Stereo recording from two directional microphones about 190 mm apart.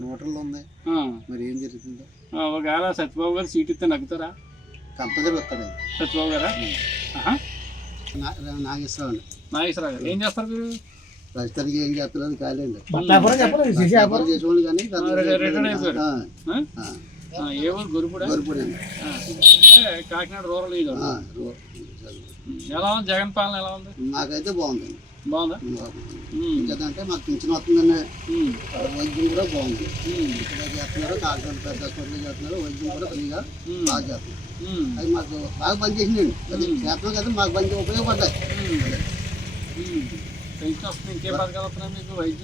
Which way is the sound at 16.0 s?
15° right (ahead or behind).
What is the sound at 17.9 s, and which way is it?
Speech, centre (ahead or behind).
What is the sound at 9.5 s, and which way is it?
Speech, 5° left (ahead or behind).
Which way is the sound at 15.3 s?
5° left (ahead or behind).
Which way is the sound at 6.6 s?
75° right (ahead or behind).